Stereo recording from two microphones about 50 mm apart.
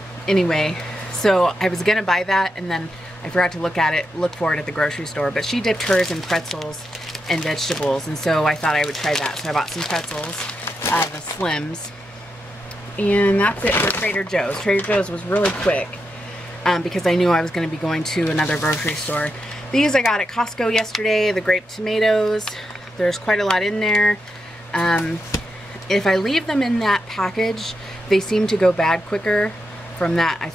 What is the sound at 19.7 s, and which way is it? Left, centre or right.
A woman's voice, centre.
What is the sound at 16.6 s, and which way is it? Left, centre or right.
A woman's voice, centre.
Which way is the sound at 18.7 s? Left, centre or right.
Left.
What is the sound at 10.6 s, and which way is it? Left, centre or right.
Speech, left.